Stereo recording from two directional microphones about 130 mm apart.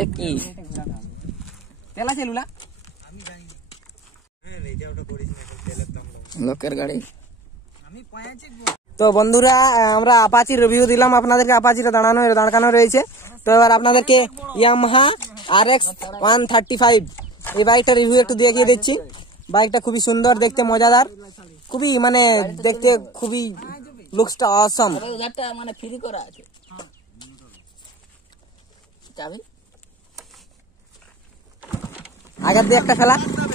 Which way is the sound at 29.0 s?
35° left (ahead or behind).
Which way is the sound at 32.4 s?
25° left (ahead or behind).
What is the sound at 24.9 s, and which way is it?
Speech, 45° left (ahead or behind).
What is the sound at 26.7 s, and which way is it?
Bird, 30° left (ahead or behind).